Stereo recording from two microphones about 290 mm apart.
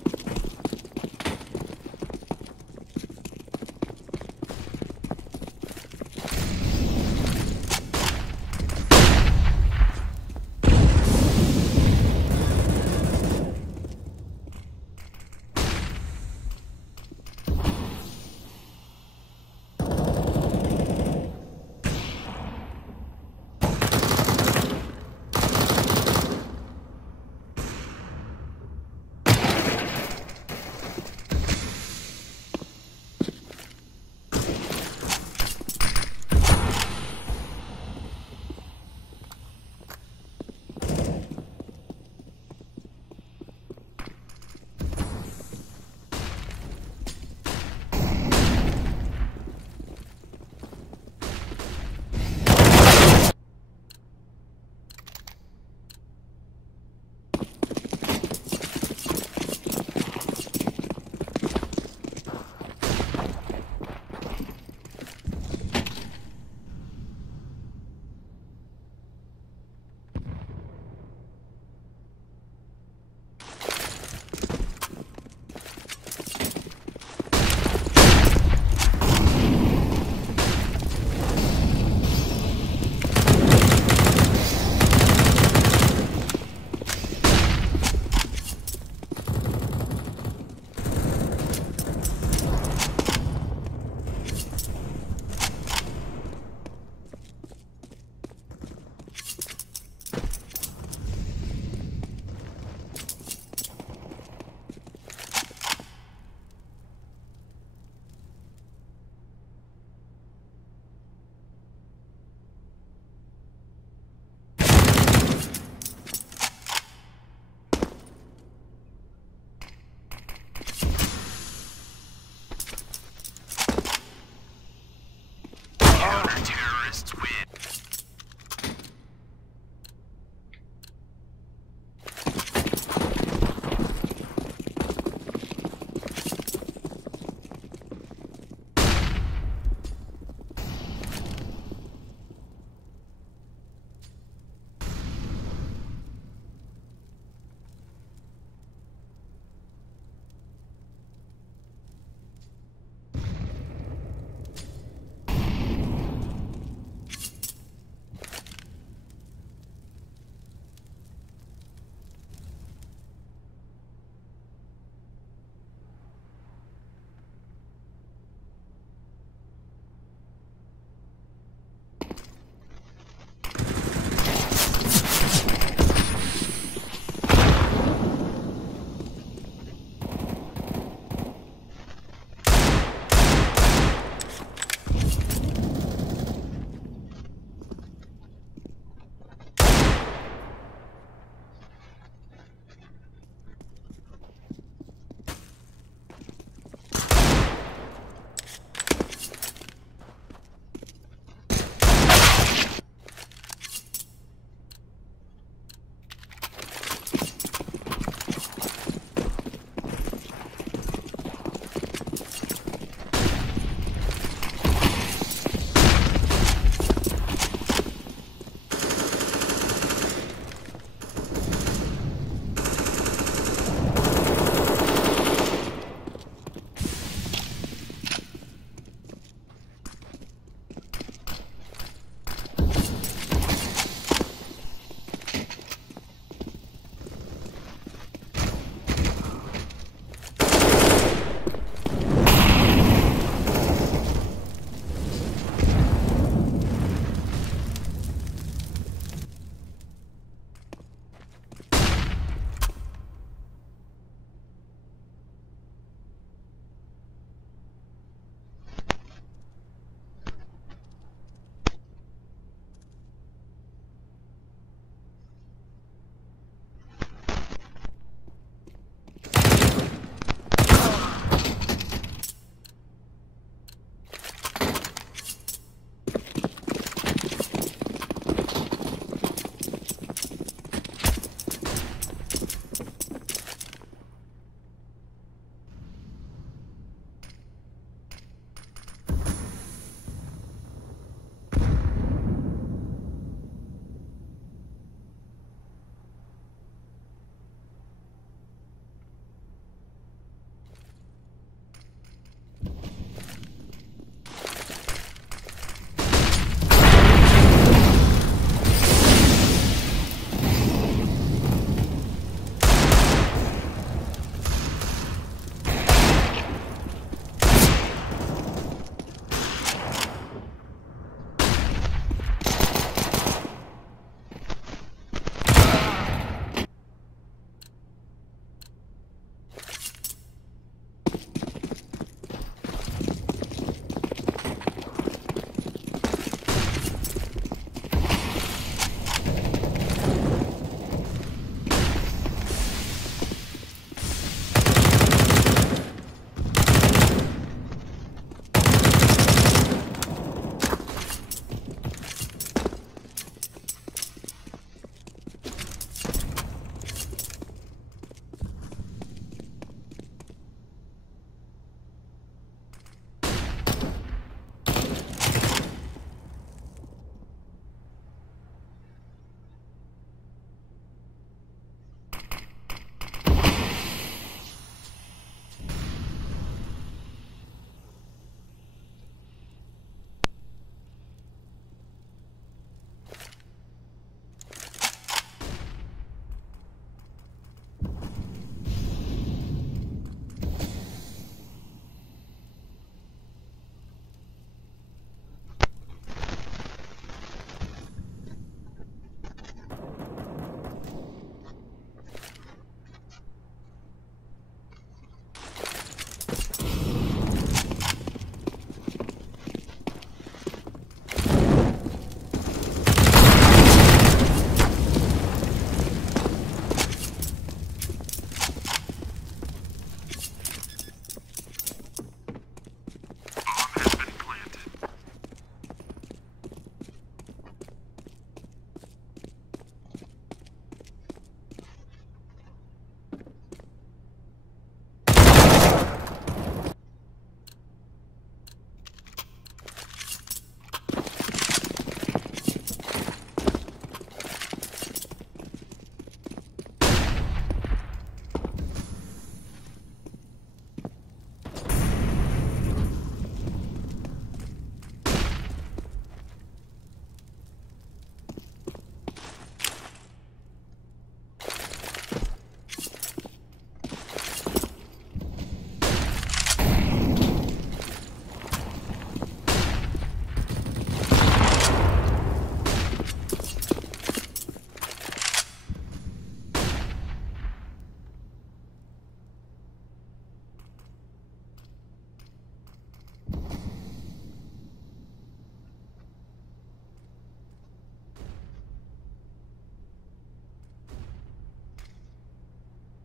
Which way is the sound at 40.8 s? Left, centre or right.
Left.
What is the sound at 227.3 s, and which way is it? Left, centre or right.
Whip, centre.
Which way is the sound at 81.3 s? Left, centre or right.
Centre.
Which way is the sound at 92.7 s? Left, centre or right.
Centre.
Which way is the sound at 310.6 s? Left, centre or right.
Centre.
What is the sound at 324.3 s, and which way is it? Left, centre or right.
Fusillade, centre.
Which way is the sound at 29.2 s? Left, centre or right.
Centre.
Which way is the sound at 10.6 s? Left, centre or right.
Centre.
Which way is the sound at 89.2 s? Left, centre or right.
Centre.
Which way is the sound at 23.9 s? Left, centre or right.
Centre.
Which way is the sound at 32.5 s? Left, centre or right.
Centre.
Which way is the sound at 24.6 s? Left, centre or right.
Centre.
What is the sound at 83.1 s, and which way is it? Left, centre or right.
Fusillade, centre.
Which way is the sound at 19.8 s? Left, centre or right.
Centre.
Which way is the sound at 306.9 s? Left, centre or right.
Centre.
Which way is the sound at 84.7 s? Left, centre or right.
Centre.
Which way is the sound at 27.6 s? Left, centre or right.
Right.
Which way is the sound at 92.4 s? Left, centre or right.
Centre.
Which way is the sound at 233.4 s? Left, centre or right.
Centre.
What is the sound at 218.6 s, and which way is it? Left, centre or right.
Machine gun, right.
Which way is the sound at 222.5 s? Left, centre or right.
Right.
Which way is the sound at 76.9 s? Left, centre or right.
Centre.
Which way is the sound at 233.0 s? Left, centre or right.
Centre.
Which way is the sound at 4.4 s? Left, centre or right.
Centre.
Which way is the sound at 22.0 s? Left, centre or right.
Centre.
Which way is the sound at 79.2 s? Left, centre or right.
Centre.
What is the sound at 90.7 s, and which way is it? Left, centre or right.
Fusillade, left.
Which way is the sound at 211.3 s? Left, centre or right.
Centre.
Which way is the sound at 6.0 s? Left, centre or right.
Left.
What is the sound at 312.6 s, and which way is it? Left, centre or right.
Fusillade, centre.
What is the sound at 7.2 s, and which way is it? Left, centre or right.
Fusillade, centre.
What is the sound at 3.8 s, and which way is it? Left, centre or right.
Clip-clop, centre.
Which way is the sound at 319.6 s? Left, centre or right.
Centre.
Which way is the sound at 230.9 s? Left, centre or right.
Centre.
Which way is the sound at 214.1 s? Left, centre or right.
Centre.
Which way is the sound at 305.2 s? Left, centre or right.
Centre.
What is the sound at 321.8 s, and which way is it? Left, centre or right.
Gunshot, centre.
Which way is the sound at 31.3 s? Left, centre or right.
Right.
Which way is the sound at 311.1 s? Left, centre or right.
Centre.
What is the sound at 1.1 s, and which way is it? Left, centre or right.
Clip-clop, centre.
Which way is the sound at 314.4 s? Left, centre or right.
Right.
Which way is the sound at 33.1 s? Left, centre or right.
Centre.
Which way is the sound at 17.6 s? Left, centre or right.
Centre.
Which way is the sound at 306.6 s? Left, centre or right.
Centre.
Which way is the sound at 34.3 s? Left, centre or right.
Left.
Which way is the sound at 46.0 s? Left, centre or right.
Centre.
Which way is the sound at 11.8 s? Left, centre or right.
Right.